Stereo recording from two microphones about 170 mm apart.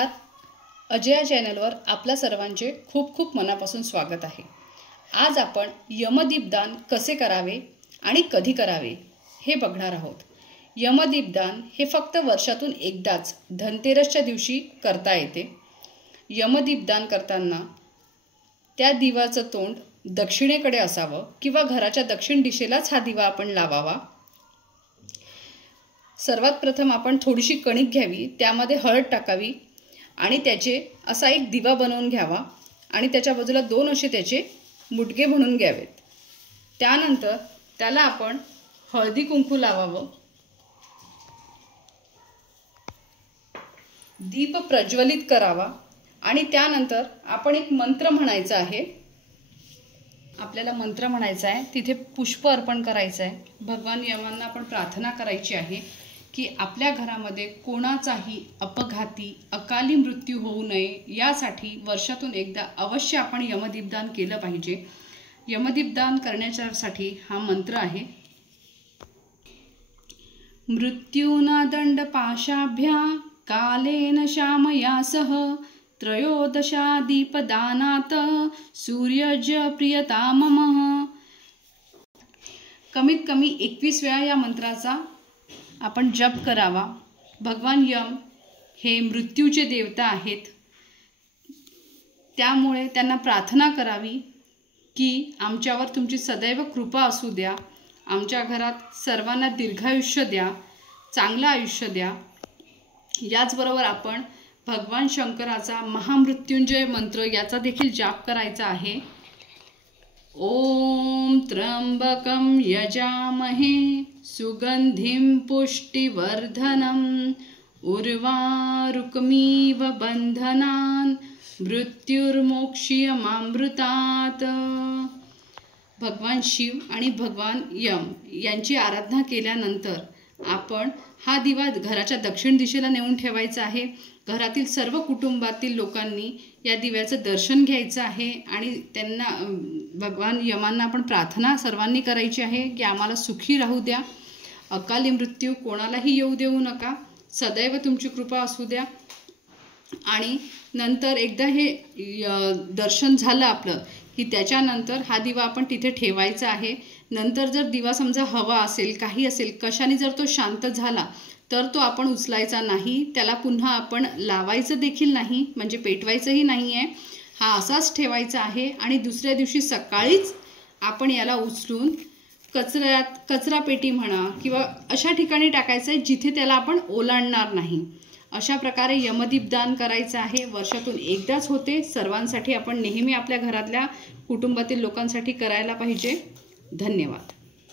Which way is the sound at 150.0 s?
55° right (ahead or behind).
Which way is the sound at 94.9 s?
70° right (ahead or behind).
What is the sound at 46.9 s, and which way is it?
A woman's voice, 70° right (ahead or behind).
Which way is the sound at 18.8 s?
55° right (ahead or behind).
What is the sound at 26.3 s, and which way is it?
Speech, 55° right (ahead or behind).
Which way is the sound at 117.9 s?
65° right (ahead or behind).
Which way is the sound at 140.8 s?
60° right (ahead or behind).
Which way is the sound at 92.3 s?
55° right (ahead or behind).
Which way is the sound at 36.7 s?
65° right (ahead or behind).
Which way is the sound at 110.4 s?
65° right (ahead or behind).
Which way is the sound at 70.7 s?
60° right (ahead or behind).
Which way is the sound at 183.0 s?
55° right (ahead or behind).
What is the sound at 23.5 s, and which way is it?
Speech, 60° right (ahead or behind).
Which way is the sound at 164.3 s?
55° right (ahead or behind).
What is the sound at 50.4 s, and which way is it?
A woman's voice, 60° right (ahead or behind).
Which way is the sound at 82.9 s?
60° right (ahead or behind).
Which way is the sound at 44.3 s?
75° right (ahead or behind).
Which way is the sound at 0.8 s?
55° right (ahead or behind).